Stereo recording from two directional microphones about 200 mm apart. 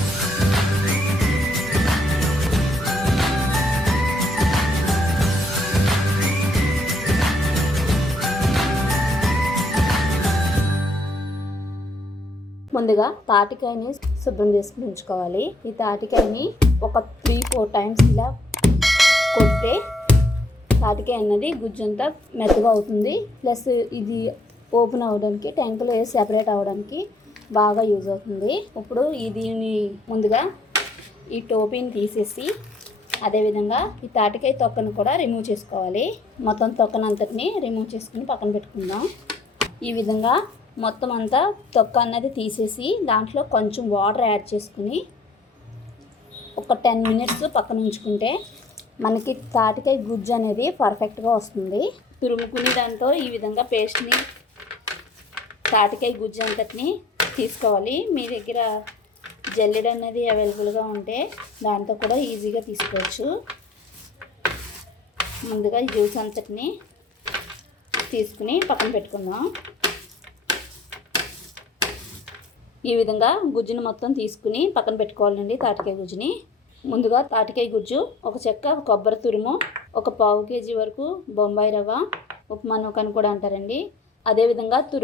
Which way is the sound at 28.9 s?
5° left (ahead or behind).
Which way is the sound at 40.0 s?
25° left (ahead or behind).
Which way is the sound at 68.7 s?
35° left (ahead or behind).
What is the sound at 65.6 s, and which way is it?
A woman's voice, 40° left (ahead or behind).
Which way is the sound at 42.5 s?
25° left (ahead or behind).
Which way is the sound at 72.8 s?
30° left (ahead or behind).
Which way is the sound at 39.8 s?
10° left (ahead or behind).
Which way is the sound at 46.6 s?
20° left (ahead or behind).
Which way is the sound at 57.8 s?
40° left (ahead or behind).